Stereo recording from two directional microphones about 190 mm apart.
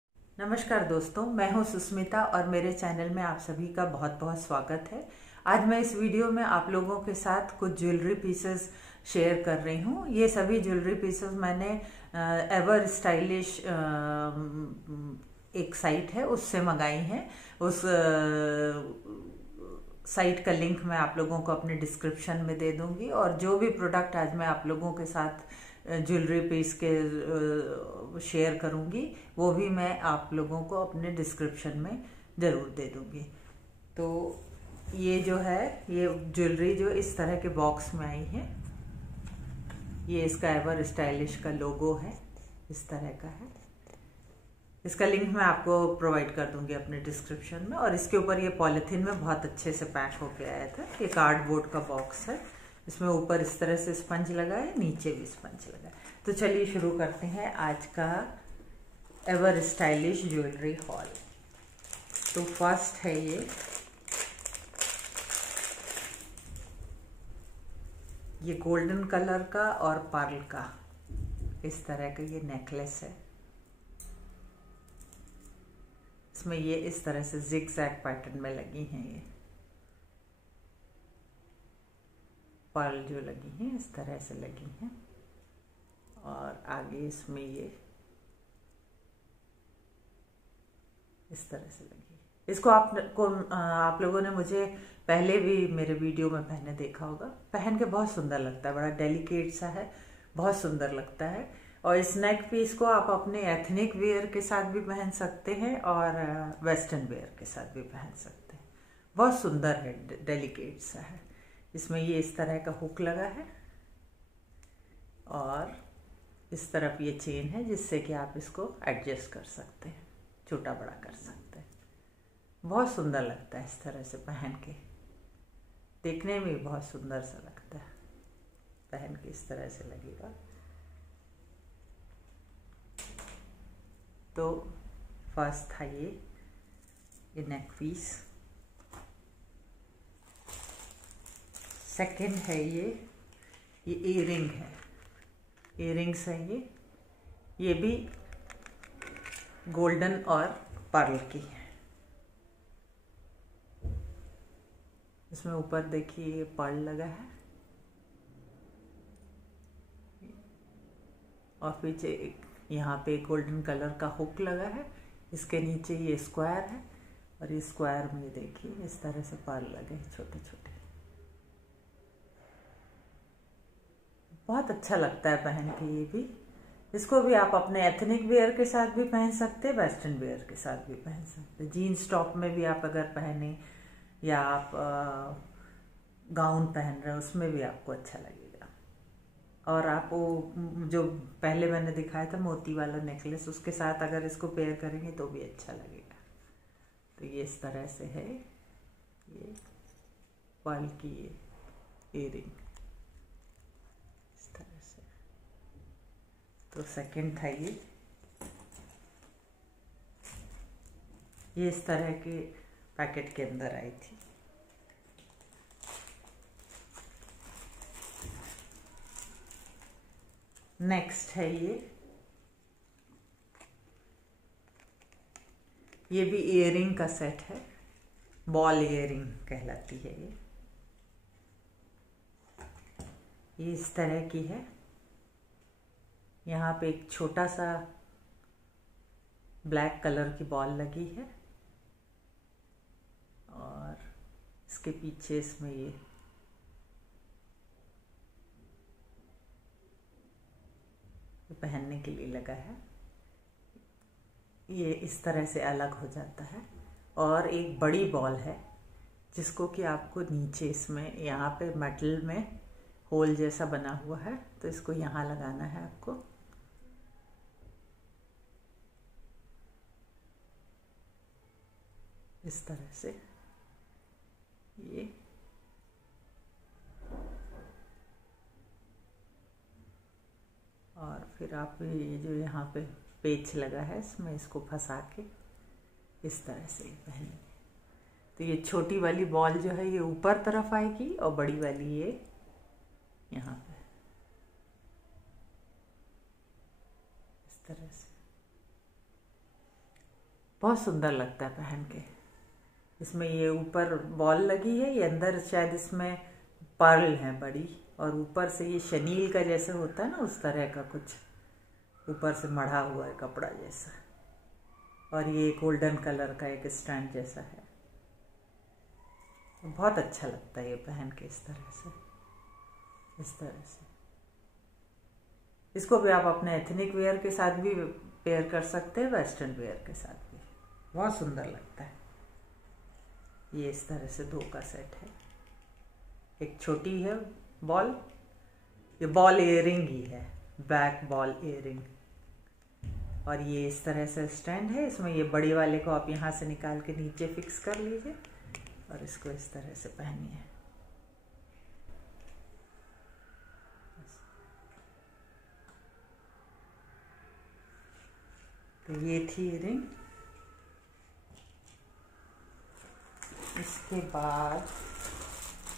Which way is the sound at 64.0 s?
10° left (ahead or behind).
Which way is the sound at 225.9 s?
Centre (ahead or behind).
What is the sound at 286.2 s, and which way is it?
Speech, 10° left (ahead or behind).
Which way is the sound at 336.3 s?
5° left (ahead or behind).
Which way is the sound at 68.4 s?
Centre (ahead or behind).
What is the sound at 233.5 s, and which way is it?
Speech, centre (ahead or behind).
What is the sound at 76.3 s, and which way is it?
Speech, centre (ahead or behind).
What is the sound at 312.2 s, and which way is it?
Speech, 10° left (ahead or behind).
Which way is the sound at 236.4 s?
5° left (ahead or behind).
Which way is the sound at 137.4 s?
Centre (ahead or behind).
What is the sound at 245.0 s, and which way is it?
Speech, 5° left (ahead or behind).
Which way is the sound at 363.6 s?
20° left (ahead or behind).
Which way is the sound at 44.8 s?
Centre (ahead or behind).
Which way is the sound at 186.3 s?
10° left (ahead or behind).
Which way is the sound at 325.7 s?
15° left (ahead or behind).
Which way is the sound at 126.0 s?
5° left (ahead or behind).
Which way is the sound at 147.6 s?
Centre (ahead or behind).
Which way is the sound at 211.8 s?
5° left (ahead or behind).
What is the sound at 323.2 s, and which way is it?
Speech, 10° left (ahead or behind).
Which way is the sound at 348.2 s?
5° left (ahead or behind).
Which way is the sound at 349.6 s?
Centre (ahead or behind).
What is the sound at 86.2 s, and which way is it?
Speech, 5° left (ahead or behind).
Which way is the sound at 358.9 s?
5° left (ahead or behind).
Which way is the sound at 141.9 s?
Centre (ahead or behind).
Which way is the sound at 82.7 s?
10° left (ahead or behind).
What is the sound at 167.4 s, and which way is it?
Speech, 10° left (ahead or behind).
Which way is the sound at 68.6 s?
Centre (ahead or behind).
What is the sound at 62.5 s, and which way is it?
Speech, centre (ahead or behind).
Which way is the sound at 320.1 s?
10° left (ahead or behind).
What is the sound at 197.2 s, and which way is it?
Speech, 5° left (ahead or behind).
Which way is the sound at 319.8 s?
10° left (ahead or behind).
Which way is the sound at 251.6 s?
5° left (ahead or behind).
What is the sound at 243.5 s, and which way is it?
Speech, 5° left (ahead or behind).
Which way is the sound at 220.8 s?
Centre (ahead or behind).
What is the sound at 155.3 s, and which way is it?
Speech, centre (ahead or behind).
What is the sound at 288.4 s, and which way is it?
Speech, 10° left (ahead or behind).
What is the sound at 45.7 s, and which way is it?
Speech, centre (ahead or behind).